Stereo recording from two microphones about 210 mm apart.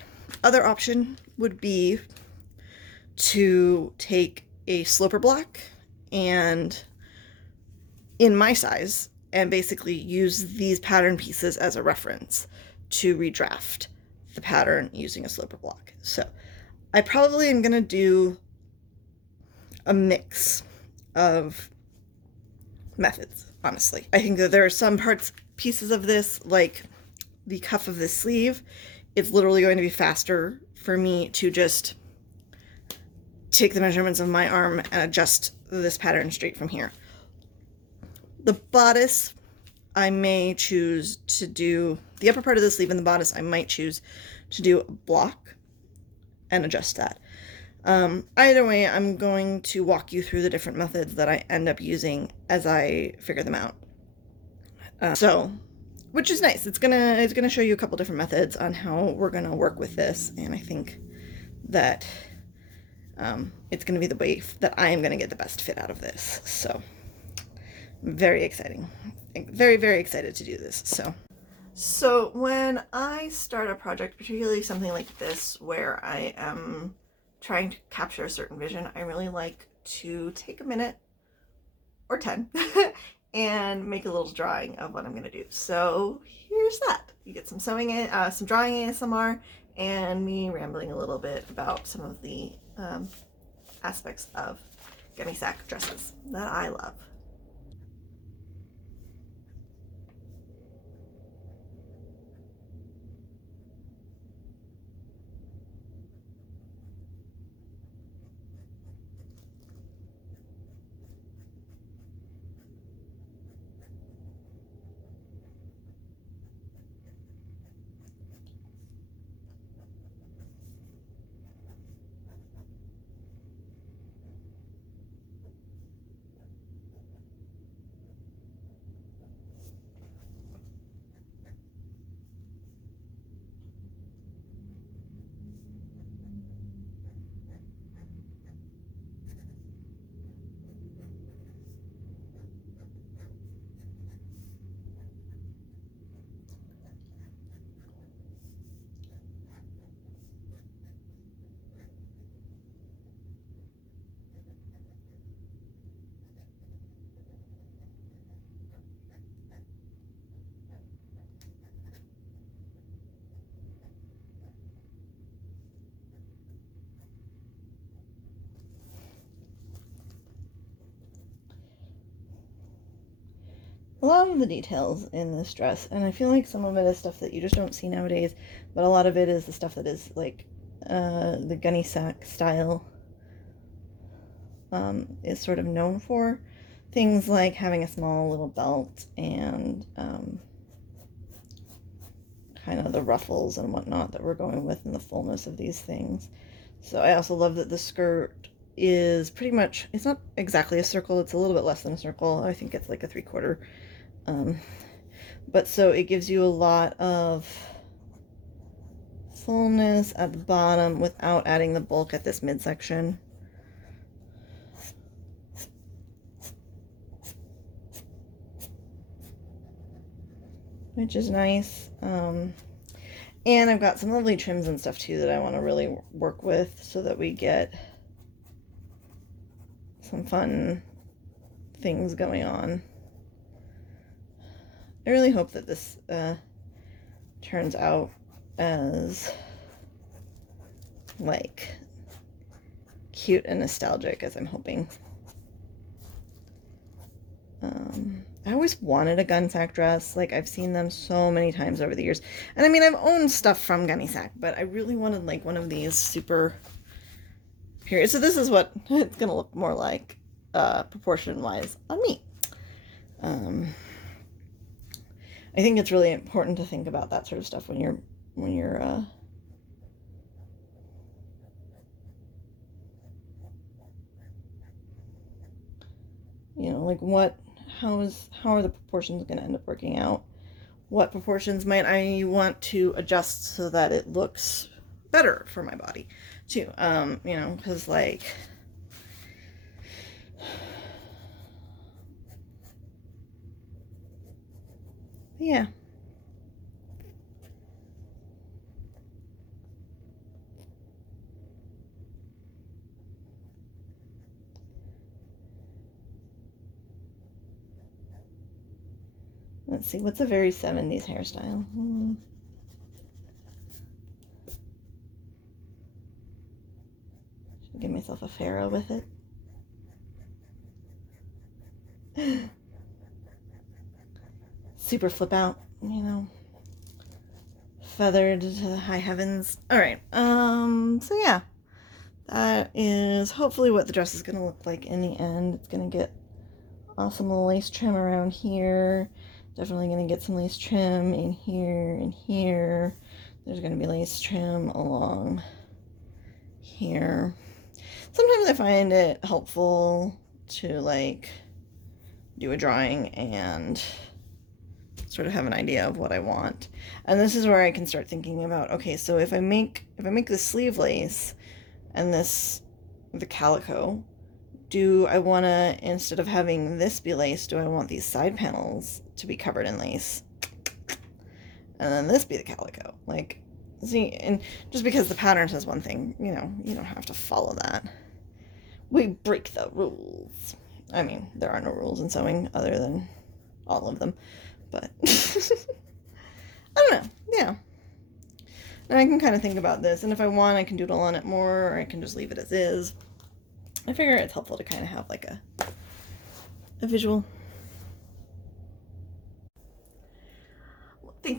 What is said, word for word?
Other option would be to take a sloper block and in my size and basically use these pattern pieces as a reference to redraft the pattern using a sloper block. So I probably am going to do a mix of methods, honestly. I think that there are some parts, pieces of this, like the cuff of this sleeve, it's literally going to be faster for me to just take the measurements of my arm and adjust this pattern straight from here. The bodice, I may choose to do, the upper part of the sleeve and the bodice, I might choose to do a block and adjust that. Um, either way, I'm going to walk you through the different methods that I end up using as I figure them out. Uh, so, which is nice. It's gonna, it's gonna show you a couple different methods on how we're gonna work with this, and I think that um, it's gonna be the way that I am gonna get the best fit out of this. So, very exciting. Very, very excited to do this. So, so when I start a project, particularly something like this, where I am trying to capture a certain vision, I really like to take a minute or ten and make a little drawing of what I'm going to do. So here's that. You get some sewing, uh, some drawing A S M R, and me rambling a little bit about some of the um, aspects of gunny sack dresses that I love. A lot of the details in this dress, and I feel like some of it is stuff that you just don't see nowadays, but a lot of it is the stuff that is like uh, the gunny sack style um, is sort of known for. Things like having a small little belt and um, kind of the ruffles and whatnot that we're going with in the fullness of these things. So I also love that the skirt is pretty much, it's not exactly a circle, it's a little bit less than a circle. I think it's like a three quarter. Um, but so it gives you a lot of fullness at the bottom without adding the bulk at this midsection. which is nice. Um, and I've got some lovely trims and stuff too that I want to really work with so that we get some fun things going on. I really hope that this uh, turns out as like cute and nostalgic as I'm hoping. Um, I always wanted a Gunsack dress. Like, I've seen them so many times over the years. And I mean, I've owned stuff from Gunnysack, but I really wanted like one of these super period. So this is what it's going to look more like uh, proportion-wise on me. Um, I think it's really important to think about that sort of stuff when you're, when you're, uh, you know, like what, how is, how are the proportions going to end up working out? What proportions might I want to adjust so that it looks better for my body too? Um, you know, because like, yeah. Let's see, what's a very seventies hairstyle? Hmm. Should give myself a pharaoh with it. Super flip out, you know, feathered to the high heavens. All right, um, so yeah, that is hopefully what the dress is going to look like in the end. It's going to get awesome little lace trim around here. Definitely going to get some lace trim in here and here. There's going to be lace trim along here. Sometimes I find it helpful to like do a drawing and sort of have an idea of what I want. And this is where I can start thinking about, okay, so if I make if I make this sleeve lace and this the calico, do I want to, instead of having this be lace, do I want these side panels to be covered in lace? And then this be the calico. Like, see, and just because the pattern says one thing, you know, you don't have to follow that. We break the rules. I mean, there are no rules in sewing other than all of them. But, I don't know, yeah. And I can kind of think about this, and if I want, I can doodle on it more, or I can just leave it as is. I figure it's helpful to kind of have like a, a visual.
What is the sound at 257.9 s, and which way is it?
Speech, 40° left (ahead or behind).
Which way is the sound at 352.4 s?
55° left (ahead or behind).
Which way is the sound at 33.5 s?
45° left (ahead or behind).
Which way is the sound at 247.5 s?
50° left (ahead or behind).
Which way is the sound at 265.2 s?
50° left (ahead or behind).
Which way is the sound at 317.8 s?
45° left (ahead or behind).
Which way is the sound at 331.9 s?
20° left (ahead or behind).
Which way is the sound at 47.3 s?
45° left (ahead or behind).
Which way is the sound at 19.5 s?
45° left (ahead or behind).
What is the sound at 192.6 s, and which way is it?
Speech, 50° left (ahead or behind).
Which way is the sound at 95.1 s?
10° left (ahead or behind).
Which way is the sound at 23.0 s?
45° left (ahead or behind).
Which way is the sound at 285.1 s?
50° left (ahead or behind).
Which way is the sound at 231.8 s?
50° left (ahead or behind).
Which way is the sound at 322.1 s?
45° left (ahead or behind).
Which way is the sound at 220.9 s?
45° left (ahead or behind).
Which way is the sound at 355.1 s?
45° left (ahead or behind).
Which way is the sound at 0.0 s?
45° left (ahead or behind).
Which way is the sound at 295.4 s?
50° left (ahead or behind).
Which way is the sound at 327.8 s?
45° left (ahead or behind).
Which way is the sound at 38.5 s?
45° left (ahead or behind).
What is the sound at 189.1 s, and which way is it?
Speech, 45° left (ahead or behind).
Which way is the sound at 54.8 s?
45° left (ahead or behind).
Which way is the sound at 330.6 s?
25° left (ahead or behind).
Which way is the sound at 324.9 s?
45° left (ahead or behind).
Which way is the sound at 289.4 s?
50° left (ahead or behind).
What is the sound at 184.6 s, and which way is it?
Speech, 45° left (ahead or behind).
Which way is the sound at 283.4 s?
15° left (ahead or behind).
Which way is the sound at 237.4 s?
50° left (ahead or behind).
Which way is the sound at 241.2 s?
50° left (ahead or behind).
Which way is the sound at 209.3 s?
45° left (ahead or behind).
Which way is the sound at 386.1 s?
50° left (ahead or behind).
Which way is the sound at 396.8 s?
30° left (ahead or behind).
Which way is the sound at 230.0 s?
50° left (ahead or behind).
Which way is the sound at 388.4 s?
55° left (ahead or behind).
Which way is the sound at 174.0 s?
45° left (ahead or behind).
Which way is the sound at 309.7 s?
50° left (ahead or behind).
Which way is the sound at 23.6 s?
45° left (ahead or behind).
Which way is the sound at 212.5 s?
50° left (ahead or behind).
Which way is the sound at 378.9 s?
55° left (ahead or behind).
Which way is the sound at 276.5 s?
45° left (ahead or behind).